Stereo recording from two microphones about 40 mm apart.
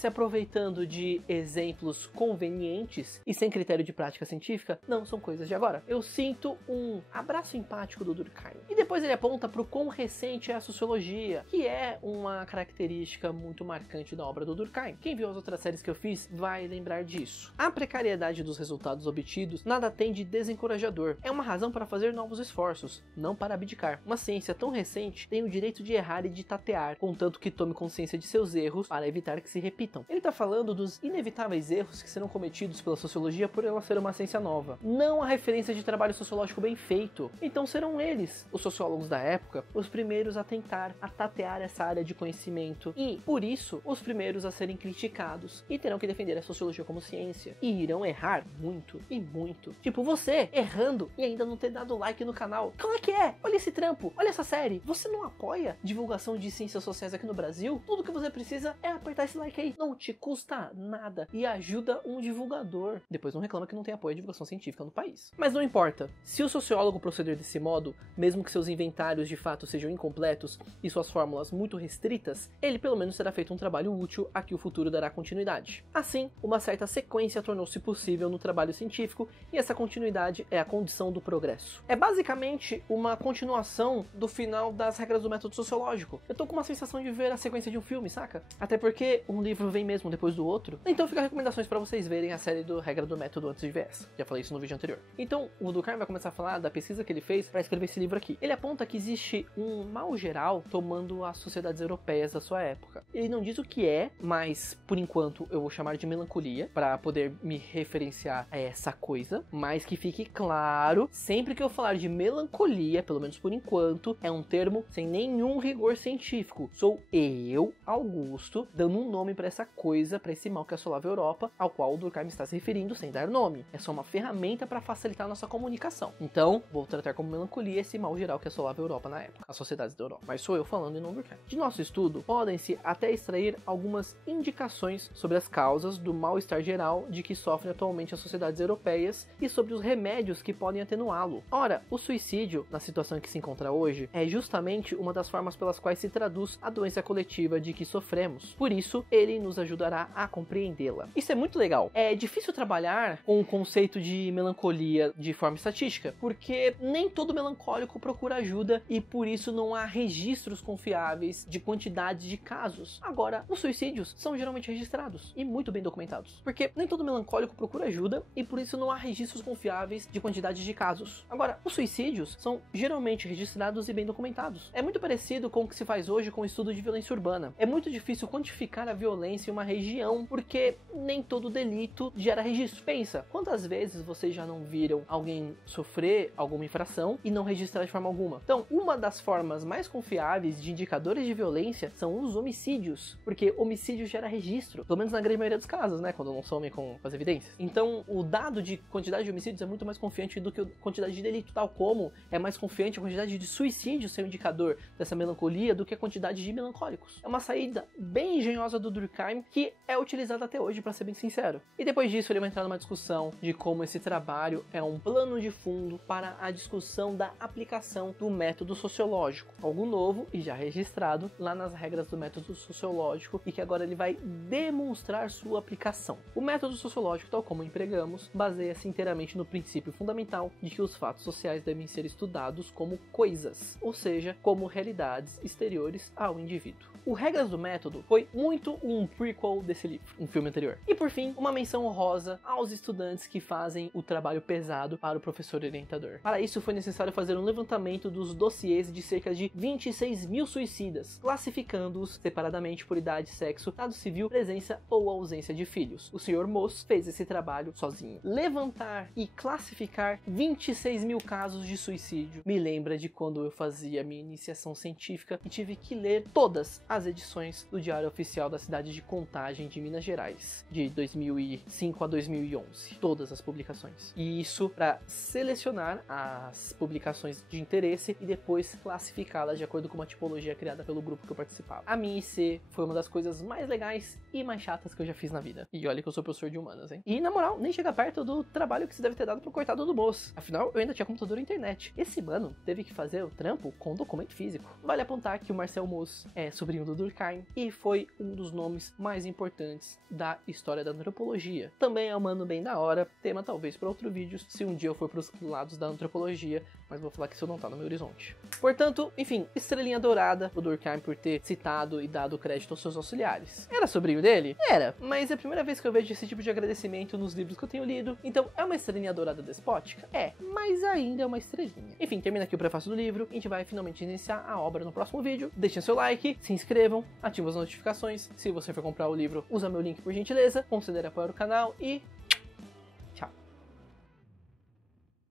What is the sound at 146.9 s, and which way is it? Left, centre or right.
Speech, right.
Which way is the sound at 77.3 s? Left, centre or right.
Right.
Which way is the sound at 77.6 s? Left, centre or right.
Right.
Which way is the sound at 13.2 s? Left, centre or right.
Right.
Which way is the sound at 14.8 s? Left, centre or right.
Centre.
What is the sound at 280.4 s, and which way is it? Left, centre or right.
Speech, right.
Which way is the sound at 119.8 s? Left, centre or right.
Right.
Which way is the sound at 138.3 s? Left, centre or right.
Right.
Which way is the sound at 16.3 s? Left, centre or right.
Right.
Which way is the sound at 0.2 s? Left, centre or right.
Right.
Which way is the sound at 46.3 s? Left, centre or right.
Right.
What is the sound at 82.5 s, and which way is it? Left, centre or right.
Speech, right.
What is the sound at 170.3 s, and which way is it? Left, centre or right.
Speech, right.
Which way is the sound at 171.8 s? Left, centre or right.
Right.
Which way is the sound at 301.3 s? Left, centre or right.
Right.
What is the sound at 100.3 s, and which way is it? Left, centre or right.
Speech, centre.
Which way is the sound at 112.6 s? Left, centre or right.
Right.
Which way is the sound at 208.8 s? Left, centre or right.
Centre.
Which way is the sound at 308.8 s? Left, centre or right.
Right.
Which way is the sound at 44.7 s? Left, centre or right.
Right.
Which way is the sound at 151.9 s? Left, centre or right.
Right.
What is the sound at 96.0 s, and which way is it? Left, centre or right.
Speech, right.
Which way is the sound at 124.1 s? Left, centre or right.
Right.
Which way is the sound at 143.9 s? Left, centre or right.
Right.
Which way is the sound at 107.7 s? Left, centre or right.
Right.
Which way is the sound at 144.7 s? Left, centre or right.
Centre.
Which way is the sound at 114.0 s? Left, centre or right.
Right.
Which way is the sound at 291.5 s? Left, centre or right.
Right.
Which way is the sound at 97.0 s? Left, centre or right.
Centre.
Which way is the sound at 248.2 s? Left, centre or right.
Right.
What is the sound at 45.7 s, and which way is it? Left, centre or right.
Speech, right.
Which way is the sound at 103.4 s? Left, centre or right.
Right.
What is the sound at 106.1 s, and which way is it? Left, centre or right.
Speech, centre.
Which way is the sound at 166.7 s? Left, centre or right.
Right.